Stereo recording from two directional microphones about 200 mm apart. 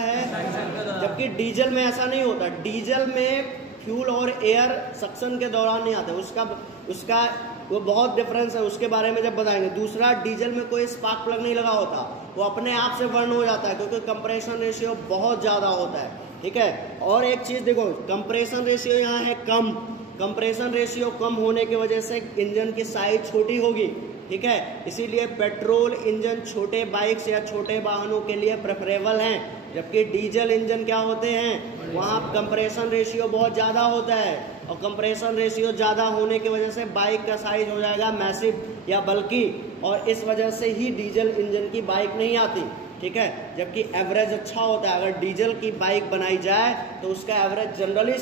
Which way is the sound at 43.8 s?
30° left (ahead or behind).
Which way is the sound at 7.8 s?
30° left (ahead or behind).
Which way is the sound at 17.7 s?
35° left (ahead or behind).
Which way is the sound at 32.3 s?
35° left (ahead or behind).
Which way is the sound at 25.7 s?
35° left (ahead or behind).